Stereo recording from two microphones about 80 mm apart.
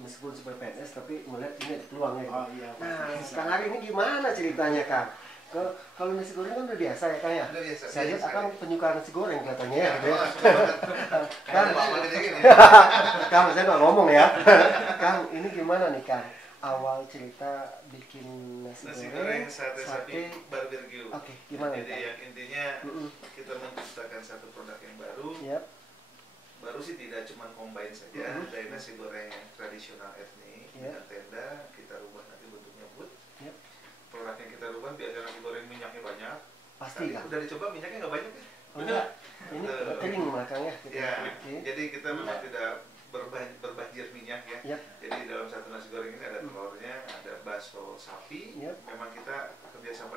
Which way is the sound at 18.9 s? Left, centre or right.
Centre.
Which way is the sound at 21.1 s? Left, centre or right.
Centre.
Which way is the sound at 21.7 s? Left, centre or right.
Centre.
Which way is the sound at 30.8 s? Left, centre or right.
Centre.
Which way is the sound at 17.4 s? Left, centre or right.
Left.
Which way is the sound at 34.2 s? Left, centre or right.
Centre.